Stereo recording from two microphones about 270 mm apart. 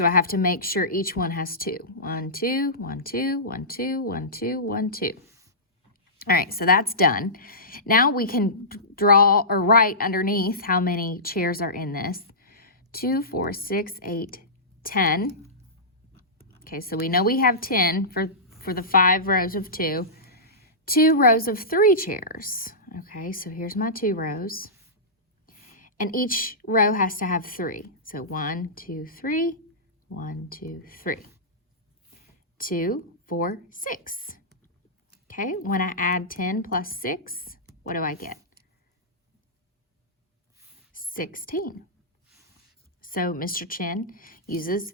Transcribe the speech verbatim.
So I have to make sure each one has two. One, two, one, two, one, two, one, two, one, two. All right, so that's done. Now we can draw or write underneath how many chairs are in this. Two, four, six, eight, ten. Okay, so we know we have ten for, for the five rows of two. Two rows of three chairs. Okay, so here's my two rows. And each row has to have three. So one, two, three. One, two, three. Two, four, six. Okay, when I add ten plus six, what do I get? sixteen. So Mister Chen uses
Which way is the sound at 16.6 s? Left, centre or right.
Left.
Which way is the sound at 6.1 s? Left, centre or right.
Left.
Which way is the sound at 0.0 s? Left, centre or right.
Left.